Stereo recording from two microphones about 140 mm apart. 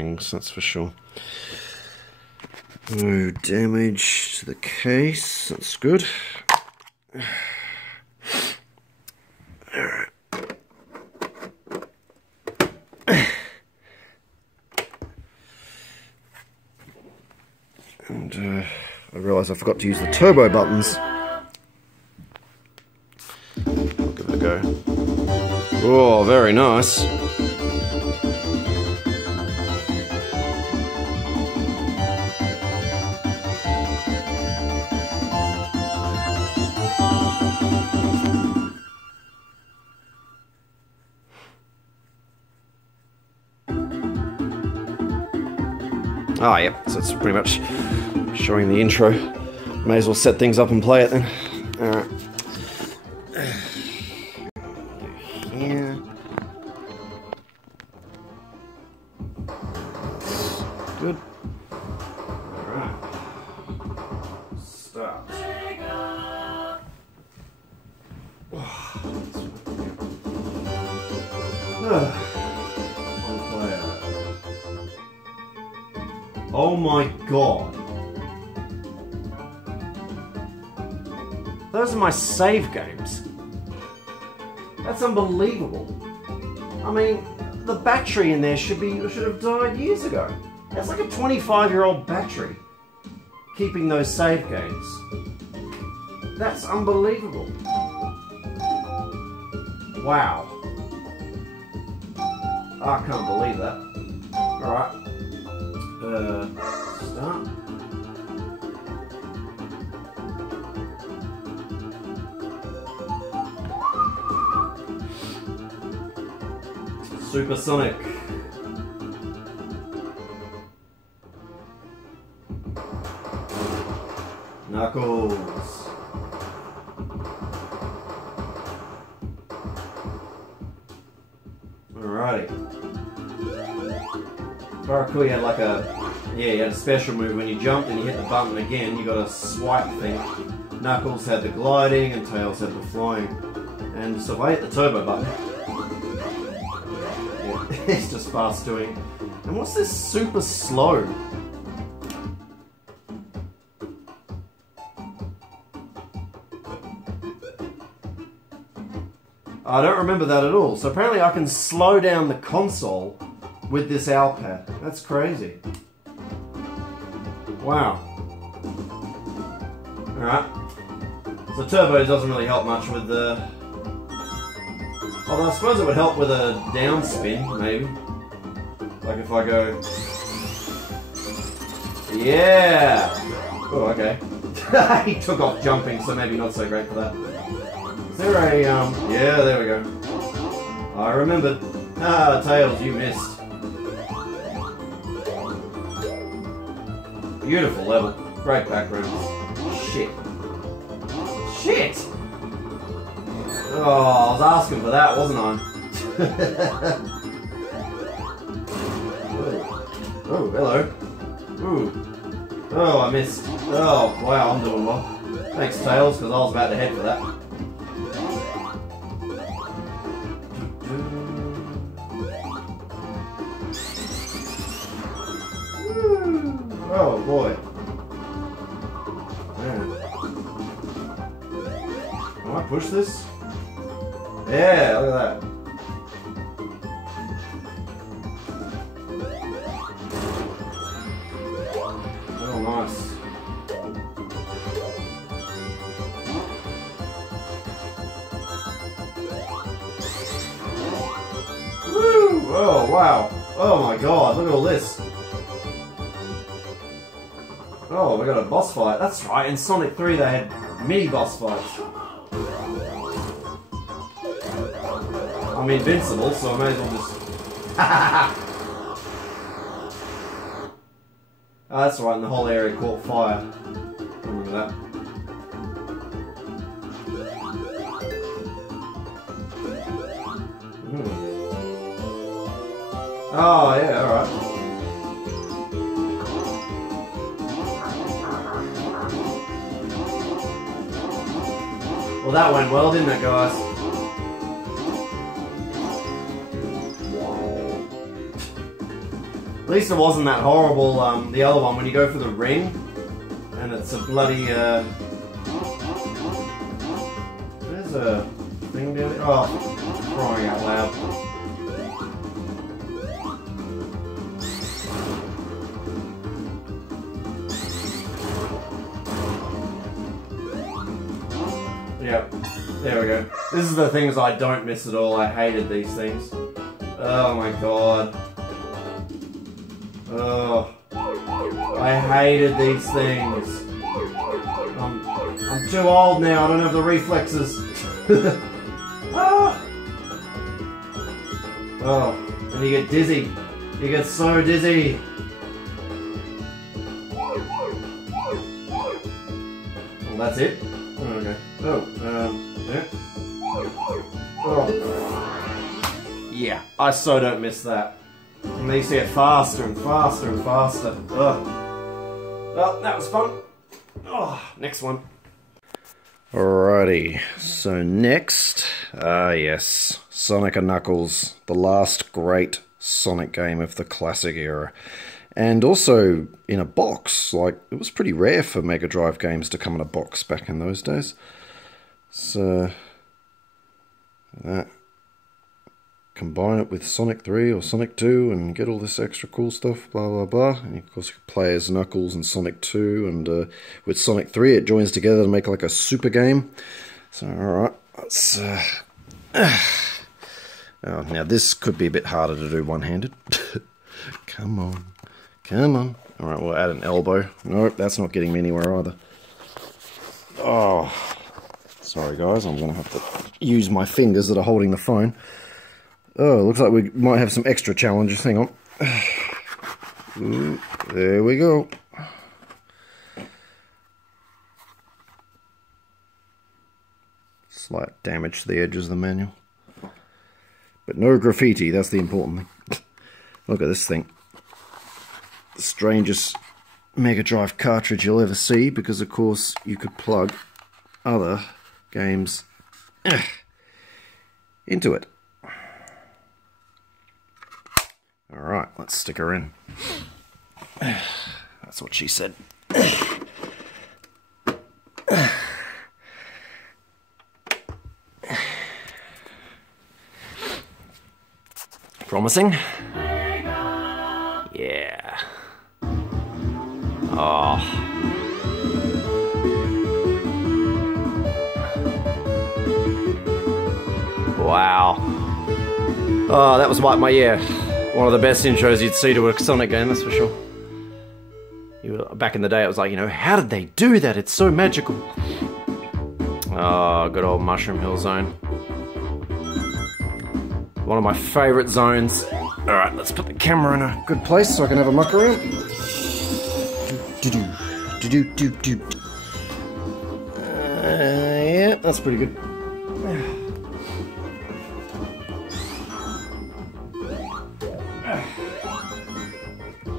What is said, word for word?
things, that's for sure. No damage to the case, that's good. Alright. And uh, I realised I forgot to use the turbo buttons. I'll give it a go. Oh, very nice. Ah, yep, so it's pretty much showing the intro. May as well set things up and play it then. Alright. Here. Good. Alright. Start. Oh my god. Those are my save games. That's unbelievable. I mean, the battery in there should be should have died years ago. That's like a twenty-five year old battery keeping those save games. That's unbelievable. Wow. I can't believe that. Alright. Uh, start. Supersonic. Knuckles. Alrighty. Barakuya had like a, yeah, he had a special move when you jumped and you hit the button again, you got a swipe thing. Knuckles had the gliding and Tails had the flying. And so if I hit the turbo button, yeah, it's just fast doing. And what's this super slow? I don't remember that at all. So apparently I can slow down the console with this O W L pad. That's crazy. Wow. Alright. So turbo doesn't really help much with the... Although I suppose it would help with a down spin, maybe. Like if I go... Yeah! Oh, okay. He took off jumping, so maybe not so great for that. Is there a... Um... Yeah, there we go. I remembered. Ah, Tails, you missed. Beautiful level. Great backgrounds. Shit. Shit! Oh, I was asking for that, wasn't I? oh. oh, hello. Ooh. Oh, I missed. Oh, wow, I'm doing well. Thanks, Tails, because I was about to head for that. Oh boy. Man. Can I push this? Yeah, look at that. Oh, nice. Woo! Oh, wow. Oh my god, look at all this. Oh, we got a boss fight. That's right, in Sonic three they had mini boss fights. I'm invincible, so I may as well just... Oh, that's right, and the whole area caught fire. I remember that. Mm. Oh, yeah, alright. Well, that went well, didn't it, guys? At least it wasn't that horrible, um, the other one, when you go for the ring, and it's a bloody, uh... There's a thing down there. Oh, crying out loud. Yep, there we go. This is the things I don't miss at all. I hated these things. Oh my god. Oh, I hated these things. I'm, I'm too old now, I don't have the reflexes. Ah. Oh, and you get dizzy. You get so dizzy. Well, that's it? Okay. Oh, um, yeah. Oh. Yeah, I so don't miss that. And they used to get faster and faster and faster. Ugh. Well, that was fun. Oh, next one. Alrighty, so next, ah uh, yes, Sonic and Knuckles, the last great Sonic game of the classic era. And also in a box, like, it was pretty rare for Mega Drive games to come in a box back in those days. So, that. Combine it with Sonic three or Sonic two and get all this extra cool stuff, blah blah blah. And of course you can play as Knuckles and Sonic two, and uh, with Sonic three it joins together to make like a super game. So alright, let's... Uh, uh, oh, now this could be a bit harder to do one-handed. Come on, come on. Alright, we'll add an elbow. Nope, that's not getting me anywhere either. Oh, sorry guys, I'm going to have to use my fingers that are holding the phone. Oh, looks like we might have some extra challenges. Hang on. Ooh, there we go. Slight damage to the edges of the manual. But no graffiti, that's the important thing. Look at this thing. The strangest Mega Drive cartridge you'll ever see, because of course you could plug other games into it. Alright, let's stick her in. That's what she said. Promising? Yeah. Oh. Wow. Oh, that was right in my ear. One of the best intros you'd see to a Sonic game, that's for sure. You were, back in the day, it was like, you know, how did they do that? It's so magical. Oh, good old Mushroom Hill Zone. One of my favourite zones. Alright, let's put the camera in a good place so I can have a muck around. Uh, yeah, that's pretty good.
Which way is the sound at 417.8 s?
15° left (ahead or behind).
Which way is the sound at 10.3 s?
5° left (ahead or behind).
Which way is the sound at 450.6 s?
45° left (ahead or behind).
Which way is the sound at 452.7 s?
55° left (ahead or behind).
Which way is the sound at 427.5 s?
25° left (ahead or behind).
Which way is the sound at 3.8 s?
20° left (ahead or behind).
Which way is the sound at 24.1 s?
Centre (ahead or behind).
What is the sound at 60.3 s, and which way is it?
Mechanisms, 90° left.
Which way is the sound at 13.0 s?
15° left (ahead or behind).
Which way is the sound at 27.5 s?
25° left (ahead or behind).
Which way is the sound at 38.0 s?
30° left (ahead or behind).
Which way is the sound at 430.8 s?
10° left (ahead or behind).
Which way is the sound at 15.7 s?
10° left (ahead or behind).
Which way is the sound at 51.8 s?
Centre (ahead or behind).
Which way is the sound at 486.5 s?
10° right (ahead or behind).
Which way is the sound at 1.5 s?
20° right (ahead or behind).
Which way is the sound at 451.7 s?
30° left (ahead or behind).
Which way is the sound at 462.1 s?
10° right (ahead or behind).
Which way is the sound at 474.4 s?
15° right (ahead or behind).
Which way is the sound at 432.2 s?
25° left (ahead or behind).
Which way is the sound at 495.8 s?
50° right (ahead or behind).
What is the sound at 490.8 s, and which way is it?
Speech, 10° right (ahead or behind).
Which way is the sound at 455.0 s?
40° left (ahead or behind).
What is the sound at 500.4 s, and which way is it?
Music, 90° left.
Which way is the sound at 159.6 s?
10° left (ahead or behind).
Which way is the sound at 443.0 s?
25° left (ahead or behind).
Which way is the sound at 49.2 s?
5° left (ahead or behind).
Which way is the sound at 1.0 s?
15° left (ahead or behind).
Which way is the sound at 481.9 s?
10° right (ahead or behind).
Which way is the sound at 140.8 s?
15° left (ahead or behind).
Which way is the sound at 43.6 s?
35° left (ahead or behind).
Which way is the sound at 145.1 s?
25° right (ahead or behind).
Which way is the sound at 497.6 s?
5° right (ahead or behind).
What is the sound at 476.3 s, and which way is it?
Speech, 10° right (ahead or behind).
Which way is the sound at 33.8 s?
20° left (ahead or behind).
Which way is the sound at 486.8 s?
10° right (ahead or behind).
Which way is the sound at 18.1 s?
10° left (ahead or behind).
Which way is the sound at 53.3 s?
90° left.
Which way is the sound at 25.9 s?
5° right (ahead or behind).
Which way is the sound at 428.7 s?
35° left (ahead or behind).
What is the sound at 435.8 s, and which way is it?
Speech, 25° left (ahead or behind).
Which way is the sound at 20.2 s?
20° left (ahead or behind).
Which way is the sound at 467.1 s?
10° right (ahead or behind).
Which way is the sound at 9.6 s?
10° left (ahead or behind).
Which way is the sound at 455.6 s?
10° left (ahead or behind).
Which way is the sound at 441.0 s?
25° left (ahead or behind).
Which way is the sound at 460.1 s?
5° left (ahead or behind).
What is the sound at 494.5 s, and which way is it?
Speech, 30° right (ahead or behind).